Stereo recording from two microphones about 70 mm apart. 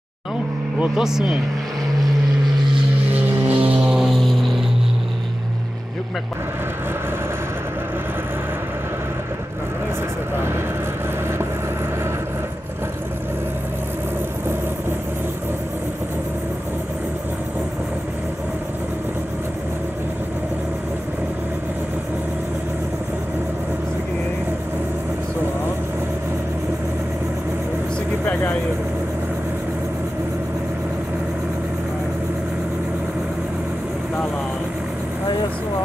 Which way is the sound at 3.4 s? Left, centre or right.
Right.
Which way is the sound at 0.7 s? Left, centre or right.
Centre.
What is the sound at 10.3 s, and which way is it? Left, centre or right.
Vehicle, right.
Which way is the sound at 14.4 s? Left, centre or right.
Right.